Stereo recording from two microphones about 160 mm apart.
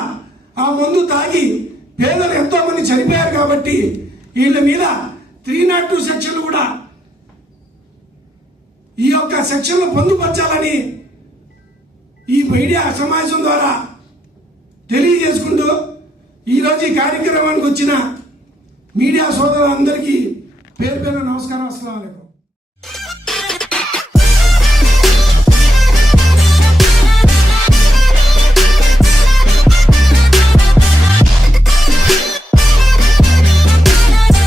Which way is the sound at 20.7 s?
80° right.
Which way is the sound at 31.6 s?
Centre (ahead or behind).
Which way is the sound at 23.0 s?
Centre (ahead or behind).